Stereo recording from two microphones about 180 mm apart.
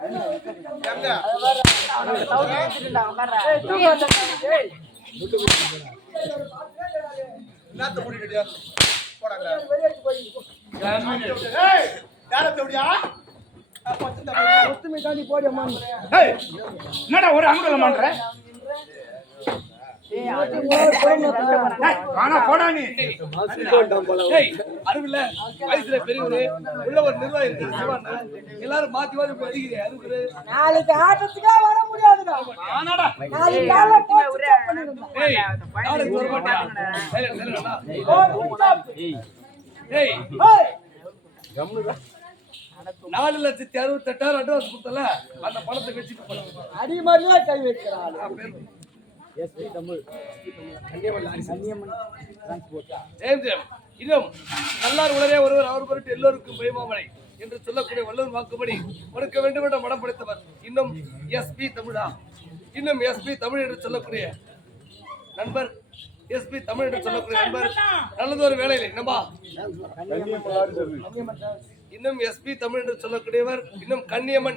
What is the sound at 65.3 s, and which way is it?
A man's voice, 5° right (ahead or behind).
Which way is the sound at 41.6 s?
35° left (ahead or behind).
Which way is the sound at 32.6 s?
Centre (ahead or behind).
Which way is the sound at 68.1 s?
5° right (ahead or behind).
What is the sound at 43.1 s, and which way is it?
A man's voice, 10° right (ahead or behind).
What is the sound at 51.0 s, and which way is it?
Speech, 55° left (ahead or behind).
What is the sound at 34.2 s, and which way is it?
A man's voice, centre (ahead or behind).